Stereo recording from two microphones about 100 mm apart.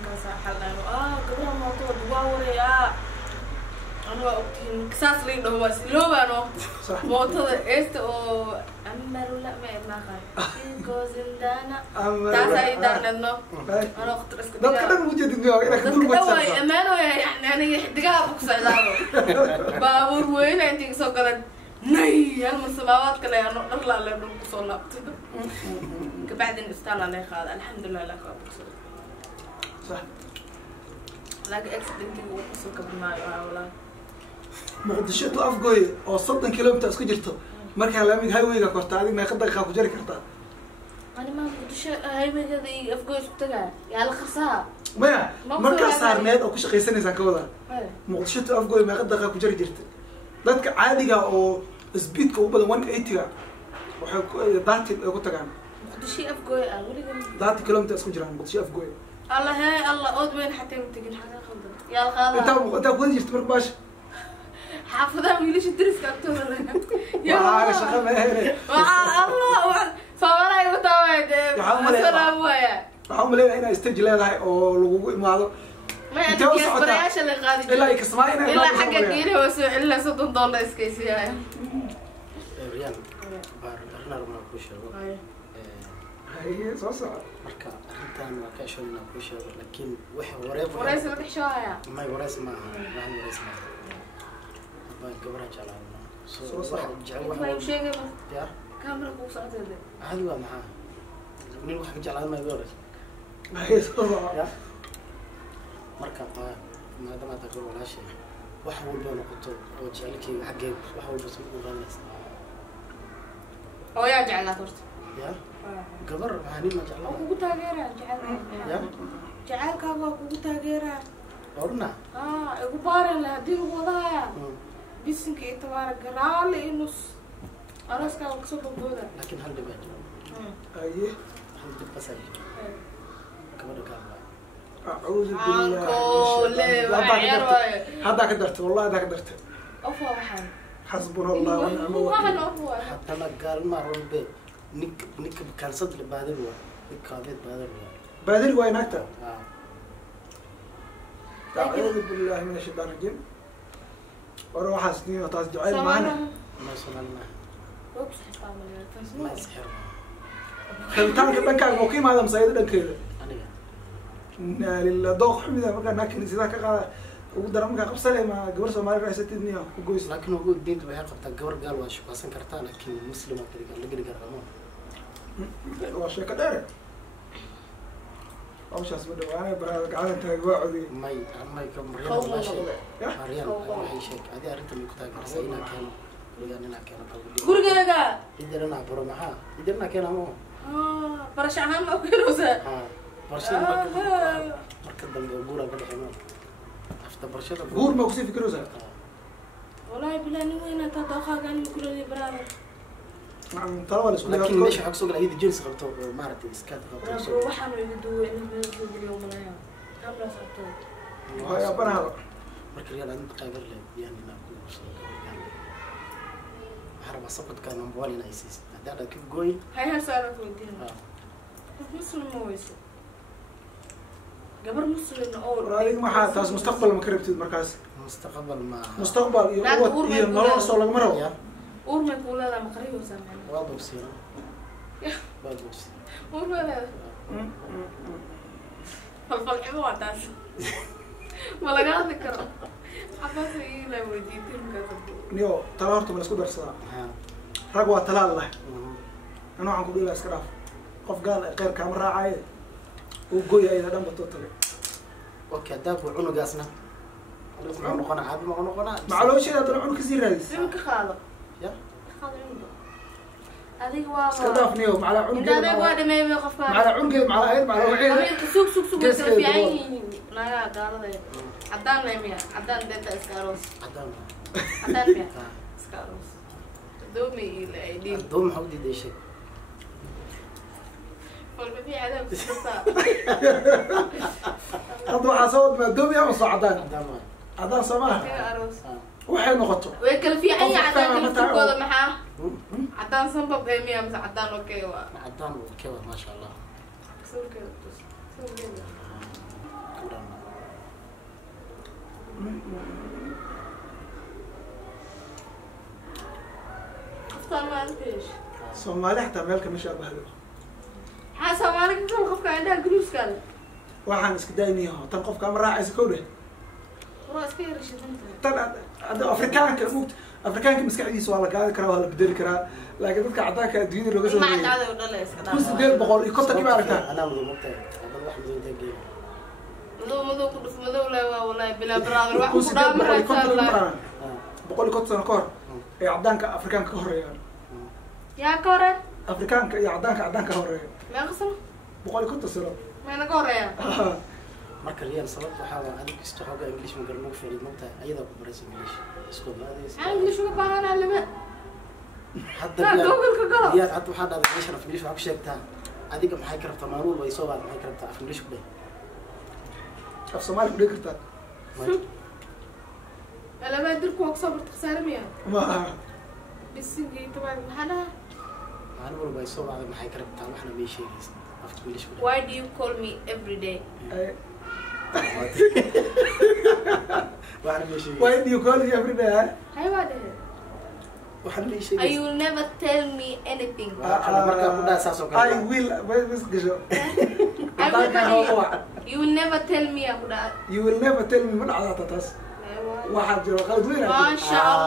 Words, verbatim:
صح اه قبل الموضوع دواوري اه انا وقتين كساس لي دو واسلوبانو موتو است او امرو لا ما ما قال كوزندانا تاساي دارنو انا اخت اسك دد كدن وجدين جوه انا كدل وجدين امانو يعني انا خدغا بوكسدادو بابور وين انت سو قلن ني المسماوات كلا انا دخل على دول سو لابتد بعدين استال عليه خاد الحمد لله لا بوكسد صح لكن اكسيدنتي وقصو قبل ما ولا مقدشو afgoy oo soddon kilomitir isku jirto marka laamig highway-ga korta adiga ma qadqa ku jari kartaa ani ma maqdisho highway-ga afgoy isku tagaa yaa la qarsaa ma marka saarneed oo ku shaqeysanaysan ka wada maqdisho afgoy ma qadqa ku jari jirtay dadka caadiga oo speedka u badan one eighty ga waxay ku daati ku tagaan maqdisho afgoy ah waliga daati kilomitir isku jiraan maqdisho afgoy الله هاي الله أود وين حتى متجن حاجة خلنا يا الغالي أنت أنت كل جست مرك باش حافظها ويليش الدرس كاتور يا الله شغل ما الله فورا يبتوعد السلام ويا عمل إيه هنا استجل هذا أو لو ما هذا ما أنت برياش اللي غادي إلا يكسمعين إلا حاجة كبيرة وسو إلا صدق دولار إسكيسي هاي ريان بارنا رمنا كوشة هي صوصة مركا أنتان وكاشولنا كوشة لكن وح وريف وريس ما تحشوها ما وريس ما ما وريس ما ما قبرها جلالنا صوصة جعوا ما يمشي قبل يا كاميرا بوصلت هذا هذا معاه من واحد جلال ما يقولش هي صوصة يا مركا ما دام تقول ولا شيء وحول بينه قطو وجعلك حقين وحول بس مغلس أو يا جعلنا تورت يا قبر هاني ما جعلنا أو كوكو تاجيرة جعلنا يا جعل كابا كوكو تاجيرة أورنا آه كبار لا دي وضايا بس إنك إتوار قرال إنوس أراس كابا كسب بودا لكن هل دبج أيه هل دبسل كبر كابا أعوذ بالله هذا قدرت والله هذا قدرت أفوا حن حسبنا الله ونعم الوكيل حتى ما قال ما ربي نك نك كان صدق بادر هو نك كابيت بادر هو بادر وين أنت؟ آه. أعوذ بالله من الشيطان الرجيم. وروح حسني وطاس جعل معنا. ما سمعنا. وقت حسام الله. ما سحر. خلتنا كده كان مقيم هذا مساعد ده كده. أنا. للضوء حميدة ما كان ناكل زي ذاك قال ودرام كان قبصة ما قبر سومالي راح يستدنيه وجوز. لكن هو الدين تبعه قبل تجور قال واش قاسن كرتان لكن مسلم أكيد قال لقي قرقمه. واش كده. أوش اسمه دواء برا قاعد تجوا عدي. ماي ماي كم ريال ولا شيء. ريال أي شيء. هذه أردت من كتاج رسائلنا كان لأننا كان قبل. قرقة لقى. يدرنا برا معها. يدرنا كان هو. آه برشحهم أو كيروسة. آه برشين مركب مركب دم بورا كده حمام. أفتح برشة. بور ما وصيف كيروسة. والله بلا نوين تدخل قال كل اللي برا عم طاول اسمه لكن ليش حق سوق العيد الجنس غلطوا ما عرفت اسكات غلطوا waxaan weyduu in uu geliyo malayo qabla sabto waa baraha markii la inta qaybar leh yani ku soo harba sabadka number one isis hada ka gooy hay hal saala ku diin muslim mooyso gabar muslim oo raayig maxaa taas mustaqbal ma karabtid markaas mustaqbal ma mustaqbal iyo nolol soo laga maro uur ma ku leedahay ma qariyo sameeyay waa bogsina waa bogsina uur ma leedahay falfal cibo taas ma laga hadli karo xabaas ay la weydiin ka niyo talaarto ma isku darsada rag waa talaal lah ana waxaan ku dhilaa iska dhaaf qof gaal ay qeyb kaama raacay oo gooyay ila dhanba total okay daab cunugaasna ma noqona caadi ma noqona macalooshii aad cunug ka sii raadis in ka qaado ya qaado adiga waa iska dhaaf niyo macala cunug adiga waa dhameeyay qofka macala cunug macala ay macala waxay suuq suuq suuq fiican naga gaalada cadaan leemiya cadaan deeta iskaaros cadaan cadaan miya iskaaros دومي إلى أيدين دوم حودي ديشك والله في عذاب بالصعب أضو عصود ما دومي أو صعدان عدان صباح وحين نقطه ويكل في أي عدان كل تقول معاه عدان صنبب أمي أمس عدان وكيوا عدان وكيوا ما شاء الله سوي كذا سوي كذا سوماليش سومالي حتى مالك مش أبغى هذا ها سومالي كم خف كعندها جلوس كان واحد اسكدايني هو تنقف كم راعي سكوره راس كير شيء طبعا هذا أفريقيان كموت أفريقيان كمسكعدي سؤال كذا كرا ولا بدير كرا لكن تبقى عداك الدين اللي جزء ما عاد هذا ولا لا اسكدايني بس دير بقول يكتر كم عرفتها أنا مذو مقطع هذا واحد مذو تجيب مذو مذو كل مذو لا ولا بلا براغر واحد مذو بقول يكتر نكور يا عدانك أفريقيان كهريان يا كورة أفريقيان يا عدانك عدانك كهريان ما قصر بقول كنت صراحة ما أنا كهريان مركز ريال صلاة وحاول عندك استحقاق إنجليش من قرنوك في المنطقة أيضا برز إنجليش سكوب هذا إنجليش ولا بحنا ولا ما حتى لا جوجل كقرا ريال حتى حد هذا إنجليش في إنجليش وعكش بتاع هذيك محاكرة تمارول ويصوب على محاكرة بتاع في إنجليش كله في الصومال كله كرتات أنا ما أدرك وقت صبرت خسارة مياه ما بس إنجي طبعا حنا أنا ولا بيصوب على محاكرة بتاع ما إحنا بيشيء Why do you call me every day? Why do you call me every day? Hi, what is it? You will never tell me anything. I will. You will never tell me. You will never tell me. واحد جرى خالد وين؟ ما شاء الله.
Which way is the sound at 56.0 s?
10° right (ahead or behind).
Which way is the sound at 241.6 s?
10° right (ahead or behind).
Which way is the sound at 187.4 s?
10° left (ahead or behind).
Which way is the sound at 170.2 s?
Centre (ahead or behind).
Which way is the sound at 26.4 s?
10° right (ahead or behind).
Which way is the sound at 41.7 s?
10° right (ahead or behind).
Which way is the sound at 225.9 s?
10° left (ahead or behind).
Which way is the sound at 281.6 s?
15° right (ahead or behind).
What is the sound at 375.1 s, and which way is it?
A man's voice, 10° left (ahead or behind).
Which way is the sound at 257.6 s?
Centre (ahead or behind).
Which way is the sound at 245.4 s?
10° left (ahead or behind).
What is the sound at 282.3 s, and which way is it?
A man's voice, centre (ahead or behind).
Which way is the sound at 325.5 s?
10° left (ahead or behind).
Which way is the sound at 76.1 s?
10° right (ahead or behind).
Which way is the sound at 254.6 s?
20° right (ahead or behind).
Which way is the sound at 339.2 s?
10° left (ahead or behind).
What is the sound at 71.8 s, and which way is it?
A woman's voice, 15° right (ahead or behind).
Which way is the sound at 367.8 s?
10° right (ahead or behind).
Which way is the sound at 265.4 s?
15° right (ahead or behind).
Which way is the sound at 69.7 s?
10° right (ahead or behind).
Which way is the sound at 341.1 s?
10° right (ahead or behind).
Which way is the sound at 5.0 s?
10° right (ahead or behind).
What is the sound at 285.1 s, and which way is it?
A man's voice, 15° left (ahead or behind).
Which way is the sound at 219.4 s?
10° right (ahead or behind).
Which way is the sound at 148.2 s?
10° left (ahead or behind).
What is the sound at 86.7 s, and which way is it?
A man's voice, 10° left (ahead or behind).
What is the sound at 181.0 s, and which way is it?
Speech, centre (ahead or behind).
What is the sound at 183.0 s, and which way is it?
A man's voice, 10° left (ahead or behind).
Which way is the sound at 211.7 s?
10° left (ahead or behind).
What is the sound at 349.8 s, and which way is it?
A woman's voice, 10° right (ahead or behind).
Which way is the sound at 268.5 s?
10° right (ahead or behind).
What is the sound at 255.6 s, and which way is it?
Speech, centre (ahead or behind).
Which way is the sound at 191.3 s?
10° right (ahead or behind).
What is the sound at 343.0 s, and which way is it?
A man's voice, 10° right (ahead or behind).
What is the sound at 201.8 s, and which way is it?
Speech, centre (ahead or behind).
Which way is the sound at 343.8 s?
10° left (ahead or behind).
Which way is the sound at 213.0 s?
Centre (ahead or behind).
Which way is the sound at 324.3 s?
15° right (ahead or behind).